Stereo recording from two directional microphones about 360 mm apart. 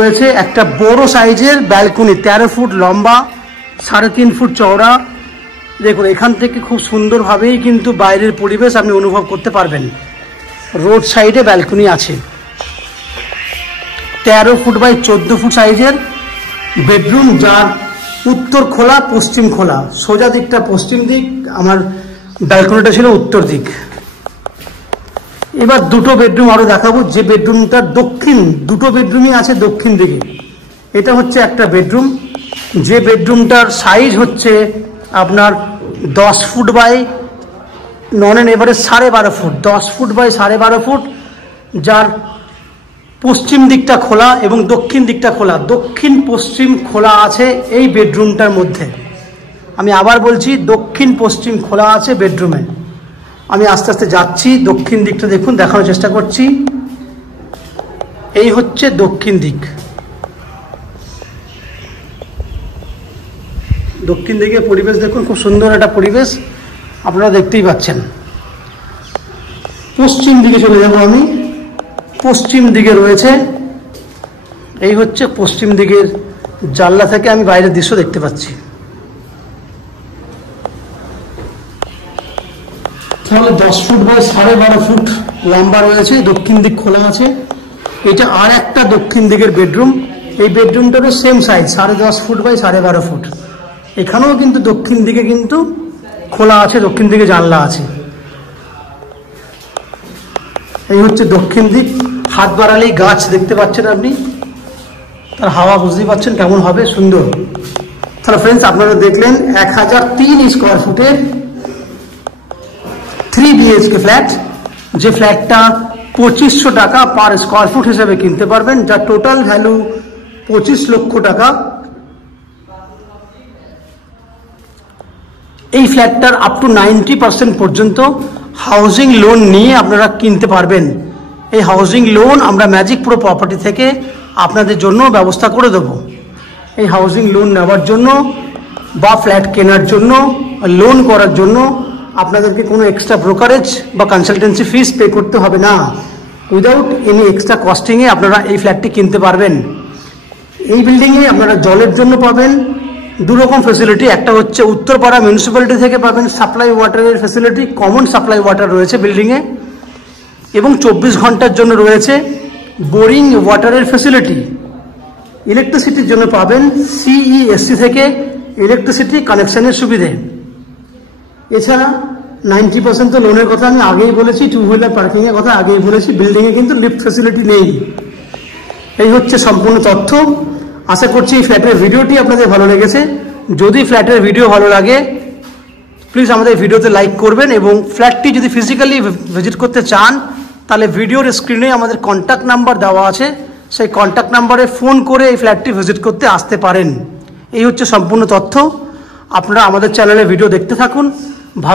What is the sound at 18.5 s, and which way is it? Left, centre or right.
Speech, centre.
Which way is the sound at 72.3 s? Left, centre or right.
Centre.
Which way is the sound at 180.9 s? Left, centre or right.
Centre.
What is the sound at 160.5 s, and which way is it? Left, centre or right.
A man's voice, centre.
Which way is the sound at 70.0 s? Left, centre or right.
Centre.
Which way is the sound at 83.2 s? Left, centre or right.
Centre.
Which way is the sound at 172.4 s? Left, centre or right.
Centre.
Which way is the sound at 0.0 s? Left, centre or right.
Centre.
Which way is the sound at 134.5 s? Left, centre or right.
Centre.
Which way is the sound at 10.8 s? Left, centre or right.
Centre.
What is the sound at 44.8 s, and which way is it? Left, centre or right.
A man's voice, centre.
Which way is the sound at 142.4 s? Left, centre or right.
Centre.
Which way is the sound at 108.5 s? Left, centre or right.
Centre.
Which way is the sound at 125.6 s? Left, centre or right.
Centre.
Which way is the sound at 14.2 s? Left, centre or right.
Centre.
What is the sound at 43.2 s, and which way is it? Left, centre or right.
A man's voice, centre.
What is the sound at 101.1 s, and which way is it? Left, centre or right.
Speech, centre.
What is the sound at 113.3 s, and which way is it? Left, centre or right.
A woman's voice, centre.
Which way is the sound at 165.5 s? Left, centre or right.
Centre.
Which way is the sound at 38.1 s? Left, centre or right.
Centre.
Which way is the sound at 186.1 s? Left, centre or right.
Centre.